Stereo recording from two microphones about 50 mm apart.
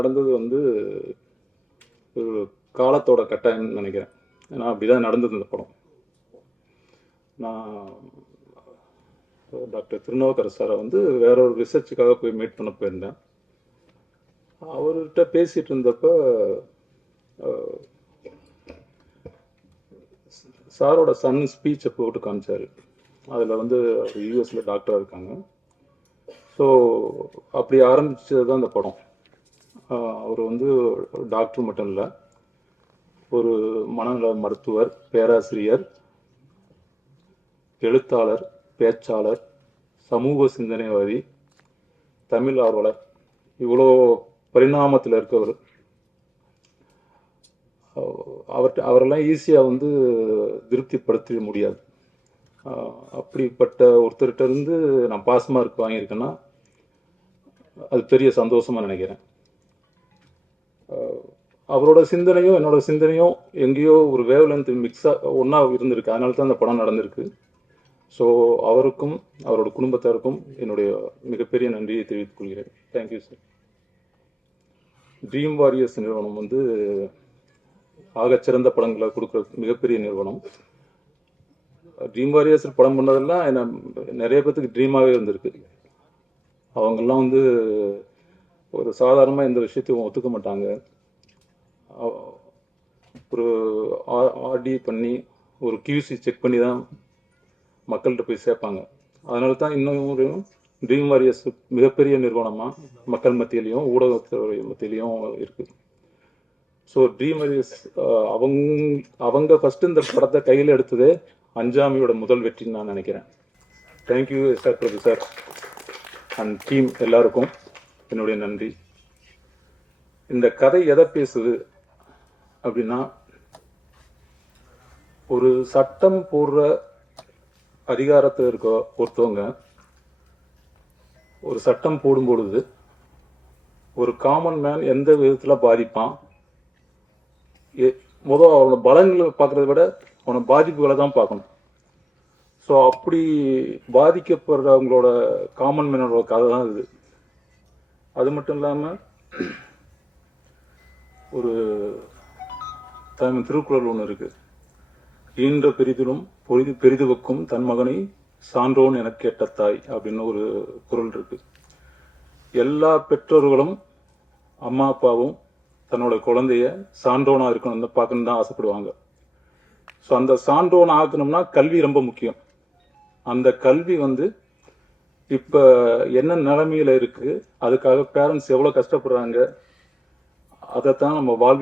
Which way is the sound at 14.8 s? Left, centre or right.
Centre.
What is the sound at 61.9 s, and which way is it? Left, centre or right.
A man's voice, centre.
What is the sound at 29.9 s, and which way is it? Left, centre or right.
Speech, centre.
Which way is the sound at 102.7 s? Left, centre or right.
Centre.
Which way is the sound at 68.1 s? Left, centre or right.
Centre.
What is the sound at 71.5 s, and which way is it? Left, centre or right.
Speech, centre.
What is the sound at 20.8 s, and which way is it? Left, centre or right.
A man's voice, centre.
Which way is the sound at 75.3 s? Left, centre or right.
Centre.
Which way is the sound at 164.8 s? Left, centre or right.
Centre.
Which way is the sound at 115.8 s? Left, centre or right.
Centre.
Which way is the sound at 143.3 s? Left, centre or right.
Centre.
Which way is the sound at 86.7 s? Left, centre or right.
Centre.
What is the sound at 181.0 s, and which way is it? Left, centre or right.
A man's voice, centre.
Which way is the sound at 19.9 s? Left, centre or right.
Left.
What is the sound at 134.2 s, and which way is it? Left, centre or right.
A man's voice, centre.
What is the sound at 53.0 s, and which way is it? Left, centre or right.
Speech, left.